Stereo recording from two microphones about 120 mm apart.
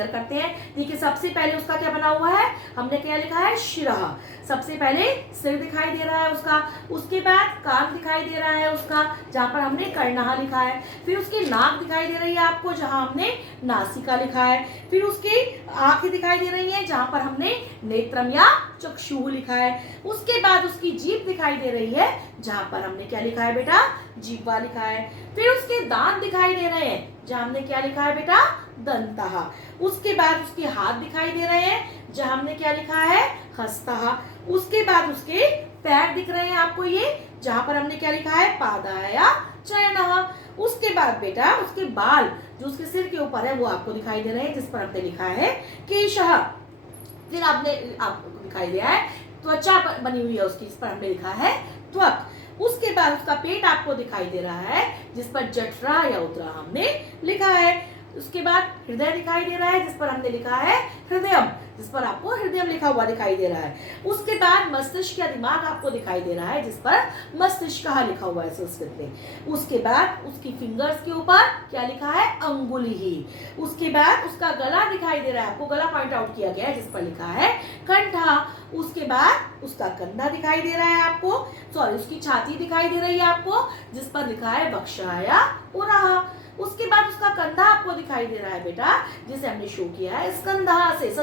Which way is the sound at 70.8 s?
35° left (ahead or behind).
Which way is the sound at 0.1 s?
20° left (ahead or behind).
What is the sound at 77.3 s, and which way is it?
A woman's voice, 30° left (ahead or behind).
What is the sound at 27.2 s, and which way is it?
A woman's voice, 35° left (ahead or behind).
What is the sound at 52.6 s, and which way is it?
A woman's voice, 30° left (ahead or behind).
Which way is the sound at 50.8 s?
30° left (ahead or behind).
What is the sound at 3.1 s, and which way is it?
A woman's voice, 25° left (ahead or behind).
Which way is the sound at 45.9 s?
35° left (ahead or behind).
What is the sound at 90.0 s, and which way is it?
A woman's voice, 30° left (ahead or behind).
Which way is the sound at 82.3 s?
35° left (ahead or behind).